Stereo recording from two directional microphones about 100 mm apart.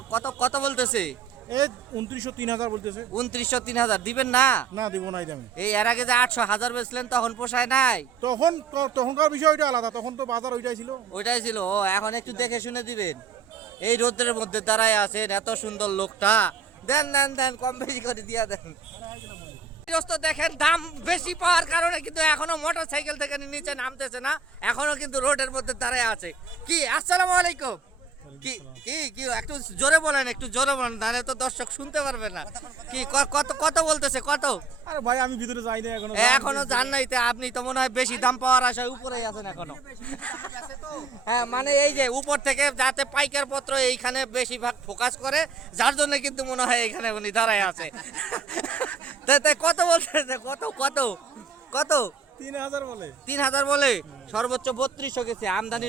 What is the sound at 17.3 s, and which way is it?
Speech, 40° left (ahead or behind).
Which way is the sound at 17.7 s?
25° left (ahead or behind).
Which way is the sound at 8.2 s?
40° right (ahead or behind).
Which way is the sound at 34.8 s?
35° right (ahead or behind).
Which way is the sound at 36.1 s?
10° left (ahead or behind).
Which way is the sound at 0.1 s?
20° left (ahead or behind).